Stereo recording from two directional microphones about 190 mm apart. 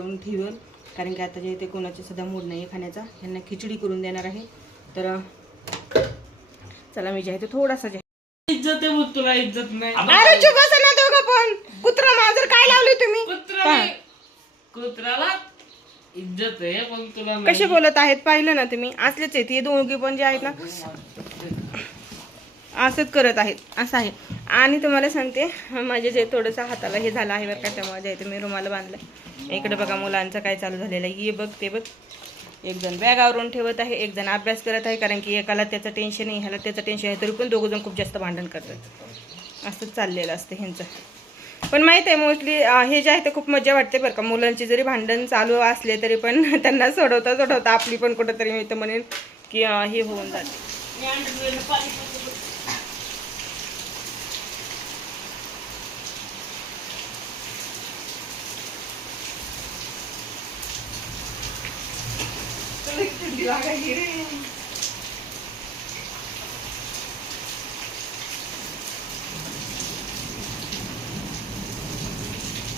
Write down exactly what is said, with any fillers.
ठेवेल, कारण की आता जे ते कोणाचे सध्या मूड नाही आहे खाण्याचा. यांना खिचडी करून देणार आहे. तर चला मी जे आहे ते थोडासा जे इज्जत आहे, तुला इज्जत नाही. अरे चुप बसा ना दोघं पण. कुत्रा मांजर काय लावले तुम्ही? कुत्रा कुत्राला इज्जत आहे पण तुला कसे बोलत आहेत पाहिलं ना तुम्ही. असलेच आहेत हे दोघे पण जे आहेत ना, असंच करत आहेत. असं आहे. आणि तुम्हाला सांगते माझे जे थोडंसं हाताला हे झालं आहे बरं का, त्यामुळे जे तुम्ही रुमाला बांधलं. इकडे बघा मुलांचं काय चालू झालेलं आहे. ये बघ ते बघ, एक जण बॅग आवरून ठेवत आहे, एक जण अभ्यास करत आहे. कारण की एकाला त्याचं टेन्शन आहे, ह्याला त्याचं टेन्शन आहे, तरी पण दोघं जण खूप जास्त भांडण करतात. असंच चाललेलं असतं ह्यांचं. पण माहीत आहे मोस्टली हे जे आहे ते खूप मजा वाटते बरं का. मुलांची जरी भांडण चालू असले तरी पण त्यांना सोडवता सोडवता आपली पण कुठंतरी मी तर म्हणेन की हे होऊन जाते.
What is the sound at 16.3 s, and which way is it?
Speech, 50° left (ahead or behind).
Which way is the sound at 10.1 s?
10° left (ahead or behind).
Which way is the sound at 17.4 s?
10° left (ahead or behind).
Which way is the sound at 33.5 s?
5° left (ahead or behind).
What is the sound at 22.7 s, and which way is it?
A woman's voice, 5° left (ahead or behind).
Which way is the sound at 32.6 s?
15° right (ahead or behind).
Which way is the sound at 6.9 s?
10° left (ahead or behind).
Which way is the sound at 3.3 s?
Centre (ahead or behind).